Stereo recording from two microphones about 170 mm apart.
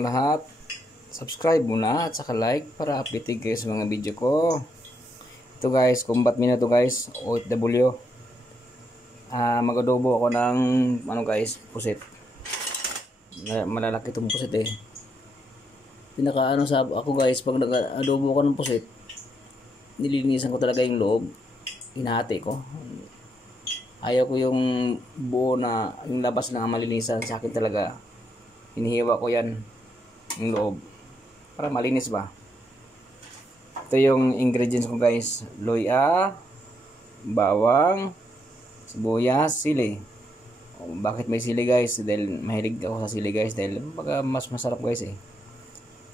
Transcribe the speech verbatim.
Lahat, subscribe muna at saka like para updated kayo sa mga video ko. Ito guys, combat mina to guys, O F W. Uh, Mag-adobo ako ng ano guys, pusit. Malalaki itong pusit eh. Pinaka ano sa ako guys, pag nag-adobo ko ng pusit, nililinisan ko talaga yung loob. Hinahati ko. Ayaw ko yung buo na, yung labas lang ang malinisan. Sa akin talaga, hinihiwa ko yan, yung loob, para malinis ba. Ito yung ingredients ko guys: luya, bawang, sibuyas, sili. O, bakit may sili guys? Dahil mahilig ako sa sili guys, dahil baga mas masarap guys eh.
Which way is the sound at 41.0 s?
15° left (ahead or behind).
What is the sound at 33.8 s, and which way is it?
Speech, 10° left (ahead or behind).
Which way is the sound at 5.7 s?
20° left (ahead or behind).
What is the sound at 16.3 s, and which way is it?
Speech, 30° left (ahead or behind).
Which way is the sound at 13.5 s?
5° left (ahead or behind).